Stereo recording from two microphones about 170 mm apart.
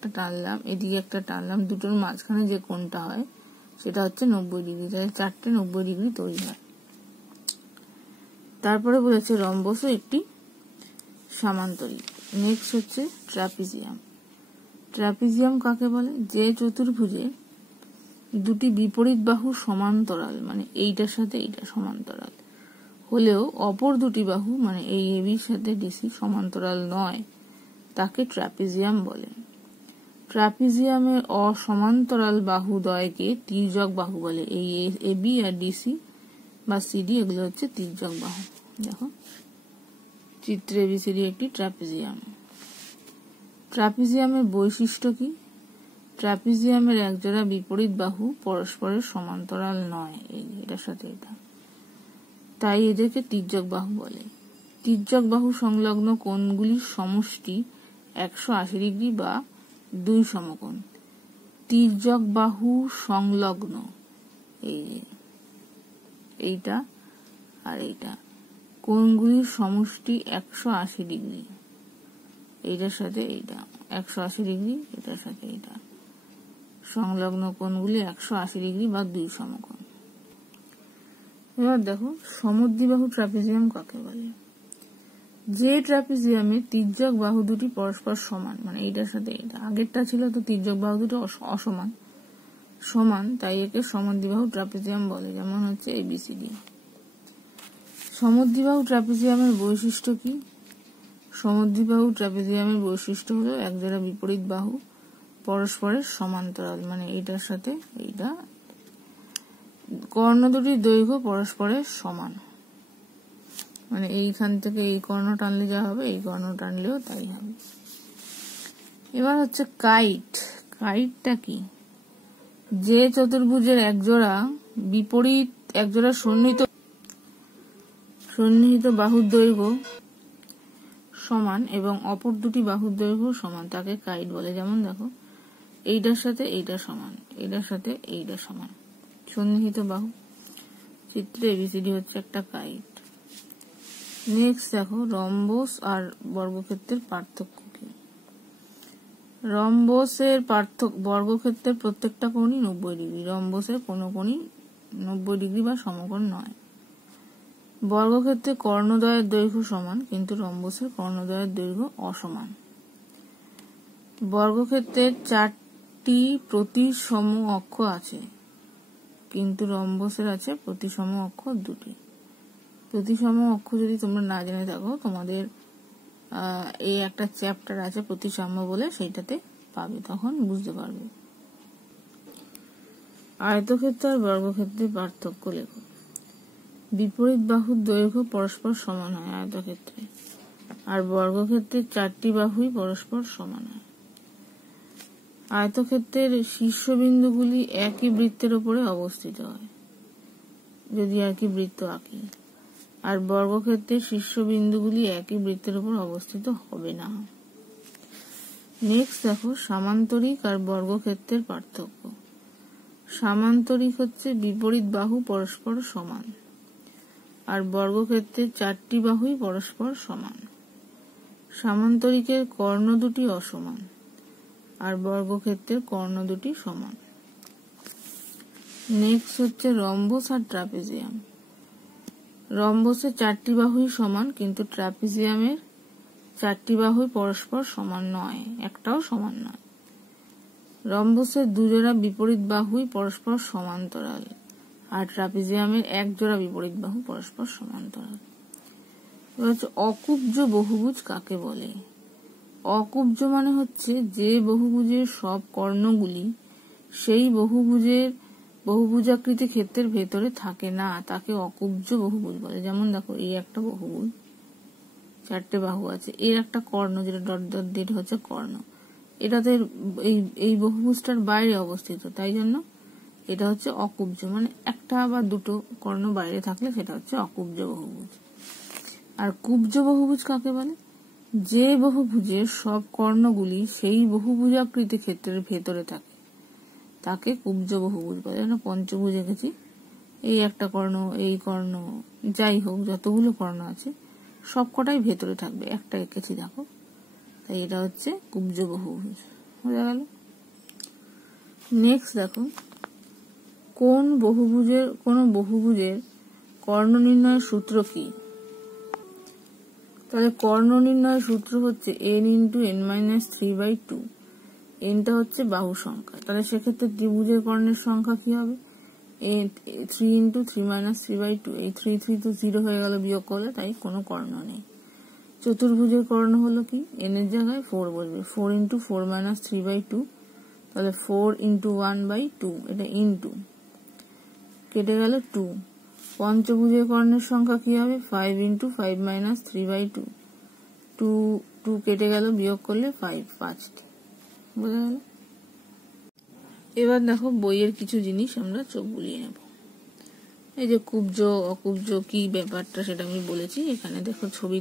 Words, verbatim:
টানলাম, এদিকে একটা টানলাম, দুটোর মাঝখানে যে কোণটা হয় সেটা হচ্ছে নব্বই ডিগ্রি। তাহলে চারটে নব্বই ডিগ্রি তৈরি হয়। তারপরে বলেছে রম্বসও একটি সামান্তরিক। নেক্সট হচ্ছে ট্রাপিজিয়াম। ট্রাপিজিয়াম কাকে বলে? যে চতুর্ভুজে দুটি বিপরীত বাহু সমান্তরাল, মানে এইটার সাথে এইটা সমান্তরাল হলেও অপর দুটি বাহু মানে এই এবির সাথে ডিসি সমান্তরাল নয়, তাকে ট্রাপিজিয়াম বলে। ট্রাপিজিয়ামের অসমান্তরাল বাহুদ্বয়কে তির্যক বাহু বলে। এই এবি আর ডিসি বা সিডি এগুলো হচ্ছে তির্যক বাহু। দেখো চিত্রে এবিসিডি একটি ট্রাপিজিয়াম। ট্রাপিজিয়ামের বৈশিষ্ট্য কি? ট্রাপিজিয়ামের একজোড়া বিপরীত বাহু পরস্পরের সমান্তরাল নয়, এই এটার সাথে এটা, তাই এদেরকে তির্যক বাহু বলে। তির্যক বাহু সংলগ্ন কোণগুলির সমষ্টি একশো আশি ডিগ্রি বা দুই সমকোণ। তির্যক বাহু সংলগ্ন এই এইটা আর এইটা কোণগুলির সমষ্টি একশো আশি ডিগ্রি, এইটার সাথে এইটা একশো আশি ডিগ্রি, এটার সাথে এইটা সংলগ্ন কোণগুলি একশো আশি ডিগ্রি বা দুই সমকোণ। এবার দেখো সমদ্বিবাহু ট্রাপিজিয়াম কাকে বলে? যে ট্রাপিজিয়ামে তির্যক বাহু দুটি পরস্পর সমান, মানে এইটার সাথে এইটা, আগেরটা ছিল তো তির্যক বাহু দুটি অসমান, সমান, তাই একে সমদ্বিবাহু ট্রাপিজিয়াম বলে। যেমন হচ্ছে এবিসিডি। সমদ্বিবাহু ট্রাপিজিয়ামের বৈশিষ্ট্য কি? সমদ্বিবাহু ট্রাপিজিয়ামের বৈশিষ্ট্য হলো একজোড়া বিপরীত বাহু পরস্পরের সমান্তরাল, মানে এইটার সাথে এইটা, কর্ণ দুটির দৈর্ঘ্য পরস্পরের সমান, মানে এইখান থেকে এই কর্ণ টানলে যা হবে এই কর্ণ টানলেও তাই হবে। এবার হচ্ছে কাইট। কাইটটা কি? যে চতুর্ভুজের একজোড়া বিপরীত একজোড়া সন্নিহিত সন্নিহিত বাহুর দৈর্ঘ্য সমান এবং অপর দুটি বাহুর দৈর্ঘ্য সমান, তাকে কাইট বলে। যেমন দেখো এইটার সাথে এইটা সমান, এইটার সাথে এইটা সমান, সন্নিহিত বাহু। চিত্রে এবিসিডি হচ্ছে একটা কাইট। নেক্সট দেখো রম্বস আর বর্গক্ষেত্রের পার্থক্য কি? রম্বসের পার্থক্য, বর্গক্ষেত্রের প্রত্যেকটা কোণই নব্বই ডিগ্রি, রম্বসের কোনো কোণই নব্বই ডিগ্রি বা সমকোণ নয়। বর্গক্ষেত্রে কর্ণদ্বয়ের দৈর্ঘ্য সমান, কিন্তু রম্বসের কর্ণদ্বয়ের দৈর্ঘ্য অসমান। বর্গক্ষেত্রের চারটি প্রতিসম অক্ষ আছে, কিন্তু রম্বসের আছে প্রতিসম অক্ষ দুটি। প্রতিসম অক্ষ যদি তোমরা না জেনে থাকো, তোমাদের এই একটা চ্যাপ্টার আছে প্রতিসাম্য বলে, সেইটাতে পাবে, তখন বুঝতে পারবে। আয়তক্ষেত্র আর বর্গক্ষেত্রের পার্থক্য লেখো। বিপরীত বাহুর দৈর্ঘ্য পরস্পর সমান হয় আয়তক্ষেত্রে, আর বর্গক্ষেত্রের চারটি বাহুই পরস্পর সমান হয়। আয়তক্ষেত্রের শীর্ষবিন্দুগুলি একই বৃত্তের উপরে অবস্থিত হয় যদি একই বৃত্ত আঁকি, আর বর্গক্ষেত্রের শীর্ষবিন্দুগুলি একই বৃত্তের উপর অবস্থিত হবে না। নেক্সট দেখো সামান্তরিক আর বর্গক্ষেত্রের পার্থক্য। সামান্তরিক হচ্ছে বিপরীত বাহু পরস্পর সমান, আর বর্গক্ষেত্রের চারটি বাহুই পরস্পর সমান। সামান্তরিকের কর্ণ দুটি অসমান, আর বর্গক্ষেত্রের কর্ণ দুটি সমান। নেক্সট হচ্ছে রম্বস আর ট্রাপিজিয়াম। রম্বসের চারটি বাহুই সমান, কিন্তু ট্রাপিজিয়ামের চারটি বাহুই পরস্পর সমান নয়, একটাও সমান নয়। রম্বসের দুজোড়া বিপরীত বাহুই পরস্পর সমান্তরাল, আর ট্রাপিজিয়ামের এক জোড়া বিপরীত বাহু পরস্পর সমান্তরাল। অকুব্জ বহুভুজ কাকে বলে? অকুব্জ মানে হচ্ছে যে বহুভুজের সব কর্ণগুলি সেই বহুভুজের বহুভুজাকৃতি ক্ষেত্রের ভেতরে থাকে না, তাকে অকুব্জ বহুভুজ বলে। যেমন দেখো এই একটা বহুভুজ, চারটে বাহু আছে, এর একটা কর্ণ যেটা ডট ডট দিয়ে হচ্ছে কর্ণ, এটাতে এই এই বহুভুজটার বাইরে অবস্থিত, তাই জন্য এটা হচ্ছে অকুব্জ। মানে একটা বা দুটো কর্ণ বাইরে থাকলে সেটা হচ্ছে অকুব্জ বহুভুজ। আর কুব্জ বহুভুজ কাকে বলে? যে বহুভুজের সব কর্ণগুলি সেই বহুভুজাকৃতি ক্ষেত্রের ভেতরে থাকে তাকে কুব্জ বহুভুজ বলে। যেন পঞ্চভুজ এঁকেছি, এই একটা কর্ণ, এই কর্ণ, যাই হোক যতগুলো কর্ণ আছে সবকটাই ভেতরে থাকবে, একটা এঁকেছি দেখো, তাই এটা হচ্ছে কুব্জ বহুভুজ। বোঝা গেল? নেক্সট দেখো কোন বহুভুজের কোন বহুভুজের কর্ণ নির্ণয়ের সূত্র কি? তাহলে কর্ণ নির্ণয়ের সূত্র হচ্ছে N into N minus three by two. এনটা হচ্ছে বাহু সংখ্যা, তাহলে সেক্ষেত্রে ত্রিভুজের কর্ণের সংখ্যা কি হবে? Three into three minus three by two. এই থ্রি থ্রি তো জিরো হয়ে গেল বিয়োগ করলে, তাই কোনো কর্ণ নেই। চতুর্ভুজের কর্ণ হলো কি? এন এর জায়গায় ফোর বসবে, four into four minus three by two, তাহলে four into one by two, এটা ইন্টু কেটে গেল টু। পঞ্চভুজের কর্ণের সংখ্যা কি হবে? Five into five minus three by two, two two কেটে গেল বিয়োগ করলে ফাইভ, পাঁচটি। বোঝা গেল? এবার দেখো বইয়ের কিছু জিনিস আমরা চোখ বুলিয়ে নেব। এই যে কুব্জ অকুব্জ কি ব্যাপারটা সেটা আমি বলেছি, এখানে দেখো ছবি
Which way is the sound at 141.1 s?
10° right (ahead or behind).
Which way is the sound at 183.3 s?
15° right (ahead or behind).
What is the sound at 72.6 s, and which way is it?
A woman's voice, 15° right (ahead or behind).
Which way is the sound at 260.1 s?
10° right (ahead or behind).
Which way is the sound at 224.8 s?
15° right (ahead or behind).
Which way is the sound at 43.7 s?
15° right (ahead or behind).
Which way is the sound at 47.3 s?
15° right (ahead or behind).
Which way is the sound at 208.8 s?
15° right (ahead or behind).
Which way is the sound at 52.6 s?
15° right (ahead or behind).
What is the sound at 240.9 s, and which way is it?
Speech, 15° right (ahead or behind).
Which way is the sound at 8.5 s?
15° right (ahead or behind).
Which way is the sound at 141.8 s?
10° right (ahead or behind).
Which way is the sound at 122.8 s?
15° right (ahead or behind).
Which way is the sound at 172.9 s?
15° right (ahead or behind).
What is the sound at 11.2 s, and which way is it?
Speech, 15° right (ahead or behind).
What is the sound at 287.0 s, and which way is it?
Speech, 20° right (ahead or behind).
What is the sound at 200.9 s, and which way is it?
Speech, 15° right (ahead or behind).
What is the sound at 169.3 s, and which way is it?
Speech, 15° right (ahead or behind).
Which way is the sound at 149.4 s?
15° right (ahead or behind).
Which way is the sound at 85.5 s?
15° right (ahead or behind).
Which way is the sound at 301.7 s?
15° right (ahead or behind).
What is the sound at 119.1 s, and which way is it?
A woman's voice, 20° right (ahead or behind).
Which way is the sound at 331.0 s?
15° right (ahead or behind).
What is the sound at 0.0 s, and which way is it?
Speech, 15° right (ahead or behind).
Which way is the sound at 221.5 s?
15° right (ahead or behind).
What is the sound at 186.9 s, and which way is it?
Speech, 15° right (ahead or behind).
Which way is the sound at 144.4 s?
15° right (ahead or behind).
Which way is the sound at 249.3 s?
15° right (ahead or behind).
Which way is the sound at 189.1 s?
15° right (ahead or behind).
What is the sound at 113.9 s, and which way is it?
Speech, 20° right (ahead or behind).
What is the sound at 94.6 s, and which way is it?
Speech, 15° right (ahead or behind).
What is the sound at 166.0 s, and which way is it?
Speech, 15° right (ahead or behind).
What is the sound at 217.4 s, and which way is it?
A woman's voice, 10° right (ahead or behind).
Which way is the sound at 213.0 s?
15° right (ahead or behind).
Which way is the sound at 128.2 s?
15° right (ahead or behind).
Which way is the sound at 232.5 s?
15° right (ahead or behind).